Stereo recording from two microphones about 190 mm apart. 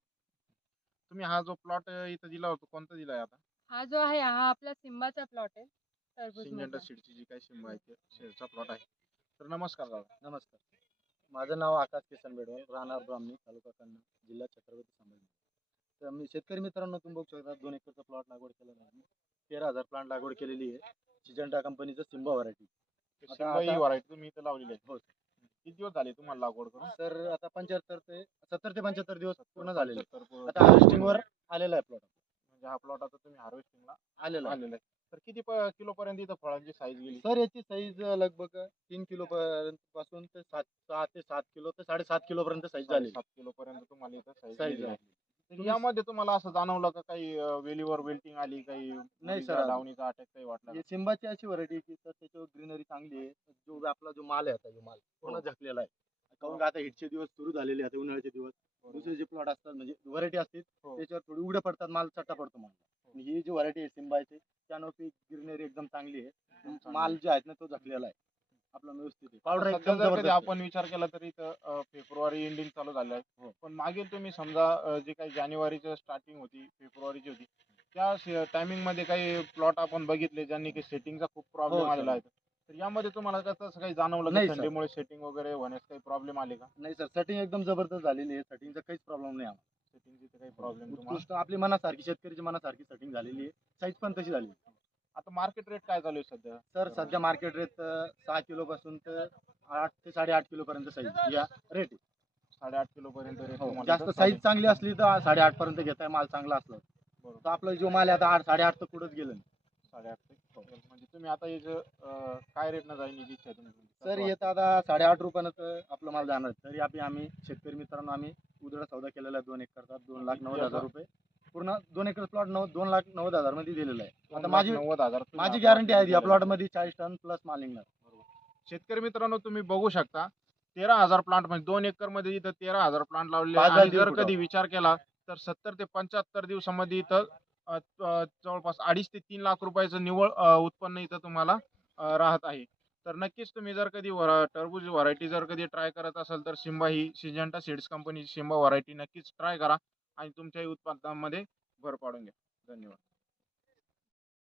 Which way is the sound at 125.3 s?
10° right (ahead or behind).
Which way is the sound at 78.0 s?
Centre (ahead or behind).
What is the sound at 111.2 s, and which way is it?
Speech, 5° left (ahead or behind).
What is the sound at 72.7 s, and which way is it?
A man's voice, 5° left (ahead or behind).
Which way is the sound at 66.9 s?
10° right (ahead or behind).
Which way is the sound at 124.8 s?
5° left (ahead or behind).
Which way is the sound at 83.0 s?
5° right (ahead or behind).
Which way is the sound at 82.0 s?
5° left (ahead or behind).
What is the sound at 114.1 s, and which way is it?
Speech, 10° right (ahead or behind).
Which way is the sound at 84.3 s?
10° right (ahead or behind).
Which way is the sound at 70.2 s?
5° left (ahead or behind).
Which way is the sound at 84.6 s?
5° left (ahead or behind).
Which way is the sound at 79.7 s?
5° left (ahead or behind).